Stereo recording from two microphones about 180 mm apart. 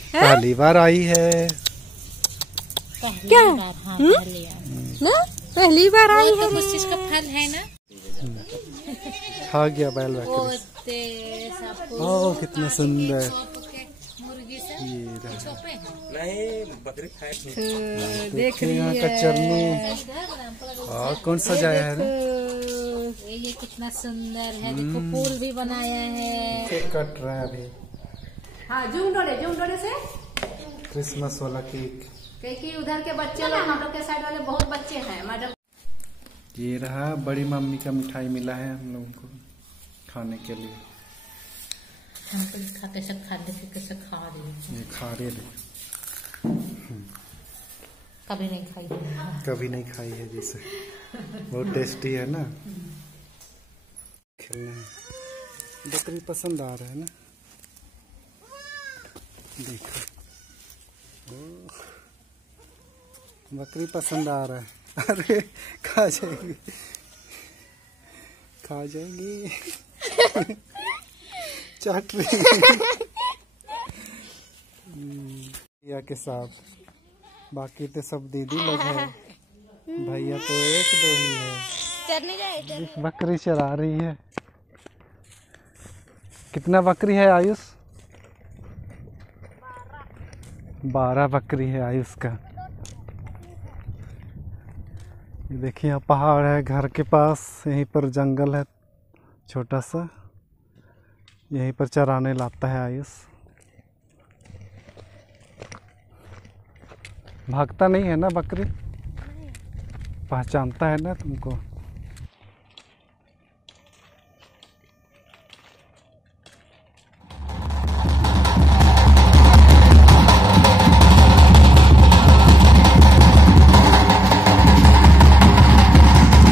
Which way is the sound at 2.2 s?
30° left (ahead or behind).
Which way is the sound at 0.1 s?
5° left (ahead or behind).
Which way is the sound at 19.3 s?
40° right (ahead or behind).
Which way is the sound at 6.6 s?
5° right (ahead or behind).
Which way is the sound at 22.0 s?
35° right (ahead or behind).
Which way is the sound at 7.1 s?
50° right (ahead or behind).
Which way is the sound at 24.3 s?
25° right (ahead or behind).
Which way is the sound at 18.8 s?
10° left (ahead or behind).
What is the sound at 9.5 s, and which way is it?
Speech, 5° left (ahead or behind).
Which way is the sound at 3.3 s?
35° left (ahead or behind).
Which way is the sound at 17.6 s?
45° right (ahead or behind).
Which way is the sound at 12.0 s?
20° left (ahead or behind).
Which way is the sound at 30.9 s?
15° left (ahead or behind).